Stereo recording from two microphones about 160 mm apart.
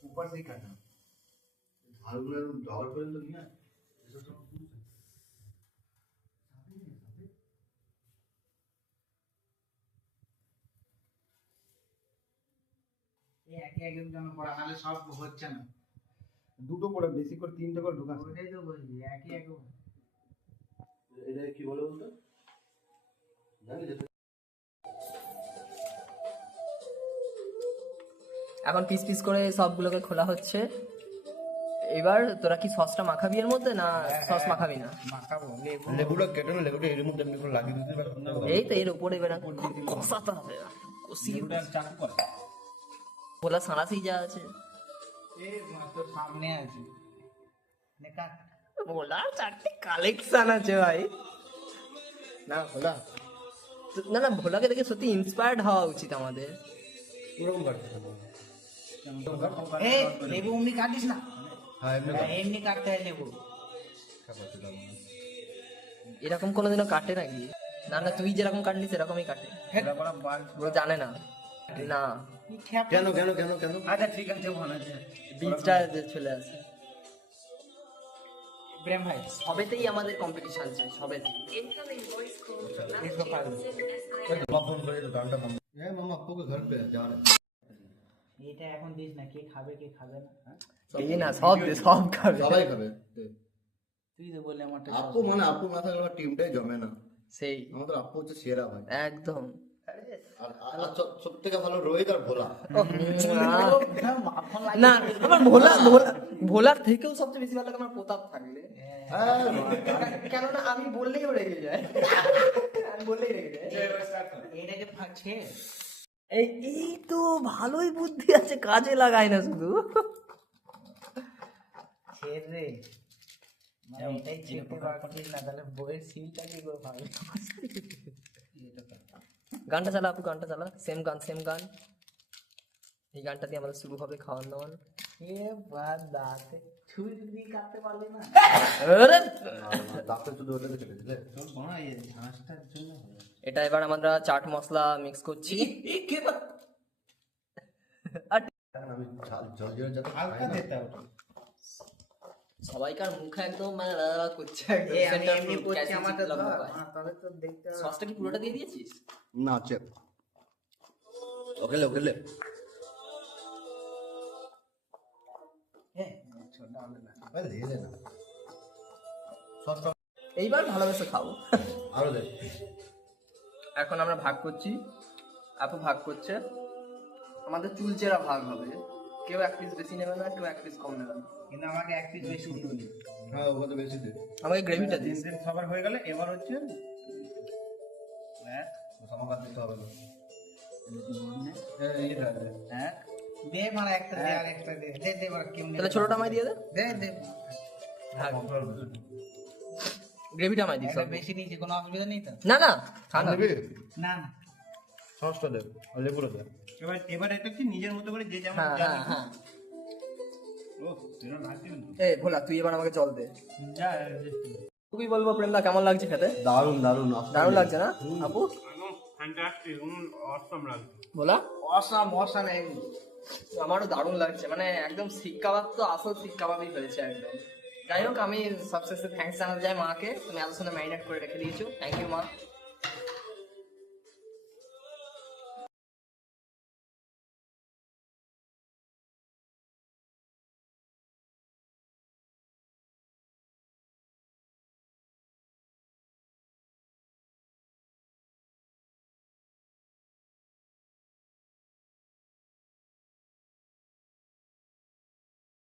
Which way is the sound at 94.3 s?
70° right (ahead or behind).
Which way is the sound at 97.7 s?
80° left.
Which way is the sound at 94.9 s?
65° left (ahead or behind).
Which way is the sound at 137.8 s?
90° right.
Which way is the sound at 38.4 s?
10° right (ahead or behind).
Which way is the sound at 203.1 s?
Centre (ahead or behind).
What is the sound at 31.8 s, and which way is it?
Speech, 10° right (ahead or behind).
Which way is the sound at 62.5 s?
40° right (ahead or behind).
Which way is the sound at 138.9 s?
10° left (ahead or behind).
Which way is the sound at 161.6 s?
55° right (ahead or behind).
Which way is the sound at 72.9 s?
90° left.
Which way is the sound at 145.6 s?
40° left (ahead or behind).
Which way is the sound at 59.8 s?
40° right (ahead or behind).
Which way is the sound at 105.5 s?
25° right (ahead or behind).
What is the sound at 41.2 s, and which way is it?
Speech, 40° left (ahead or behind).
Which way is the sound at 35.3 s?
50° right (ahead or behind).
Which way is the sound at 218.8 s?
5° left (ahead or behind).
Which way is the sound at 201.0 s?
45° right (ahead or behind).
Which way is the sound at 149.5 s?
90° left.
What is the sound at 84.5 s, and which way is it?
A man's voice, 80° left.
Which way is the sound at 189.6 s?
90° left.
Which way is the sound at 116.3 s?
20° right (ahead or behind).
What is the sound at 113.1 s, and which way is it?
A man's voice, 10° right (ahead or behind).